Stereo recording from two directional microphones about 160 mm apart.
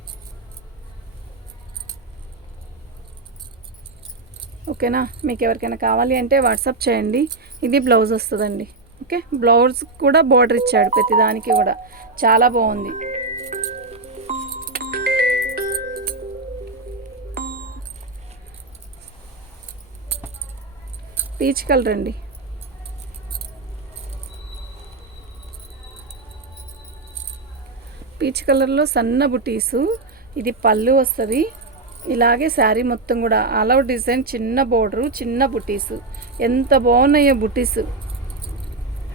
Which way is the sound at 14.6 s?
65° right (ahead or behind).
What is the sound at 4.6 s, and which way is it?
Speech, 70° right (ahead or behind).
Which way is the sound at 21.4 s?
65° right (ahead or behind).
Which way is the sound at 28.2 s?
90° right.